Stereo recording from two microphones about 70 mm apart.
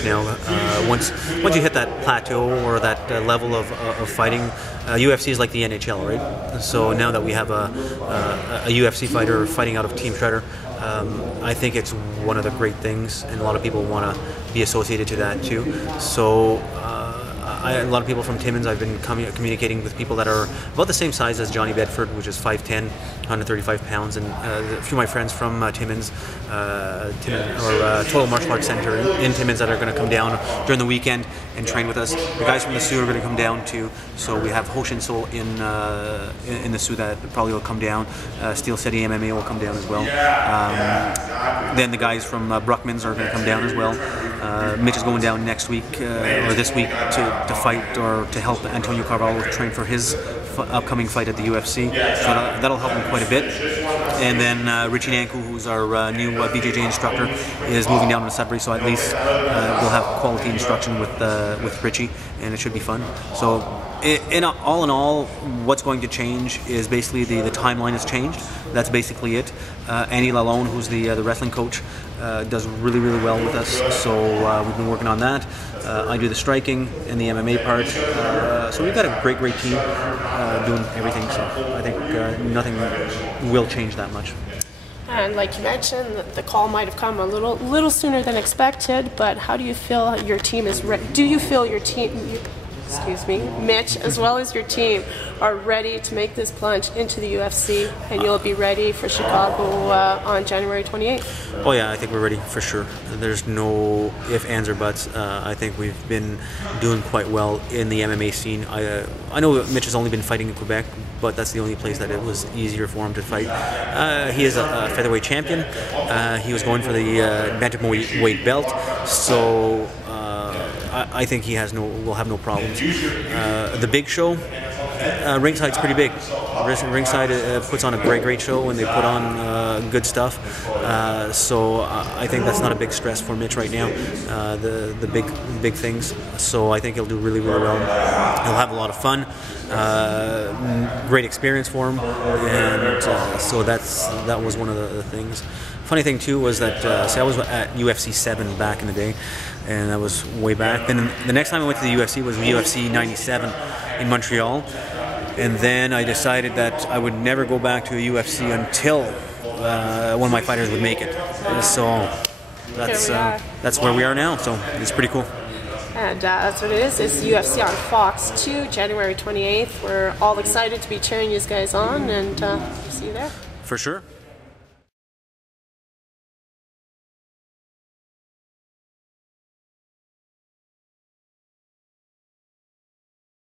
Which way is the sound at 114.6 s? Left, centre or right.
Centre.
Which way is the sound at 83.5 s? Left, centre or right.
Centre.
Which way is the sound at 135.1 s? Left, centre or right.
Centre.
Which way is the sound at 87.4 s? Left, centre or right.
Left.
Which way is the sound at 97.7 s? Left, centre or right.
Centre.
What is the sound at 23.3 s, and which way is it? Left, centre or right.
Speech, centre.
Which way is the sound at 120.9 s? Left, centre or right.
Centre.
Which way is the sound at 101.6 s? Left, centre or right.
Centre.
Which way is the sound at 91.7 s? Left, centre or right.
Left.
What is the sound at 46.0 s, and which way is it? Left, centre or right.
A man's voice, centre.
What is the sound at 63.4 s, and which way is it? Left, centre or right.
A man's voice, centre.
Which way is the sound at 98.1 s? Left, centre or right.
Left.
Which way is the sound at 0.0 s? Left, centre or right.
Centre.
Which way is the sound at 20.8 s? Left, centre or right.
Centre.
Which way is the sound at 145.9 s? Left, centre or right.
Centre.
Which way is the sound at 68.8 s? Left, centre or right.
Centre.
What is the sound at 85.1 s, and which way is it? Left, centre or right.
A woman's voice, centre.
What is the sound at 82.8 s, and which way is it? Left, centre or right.
A man's voice, centre.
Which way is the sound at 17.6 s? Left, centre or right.
Centre.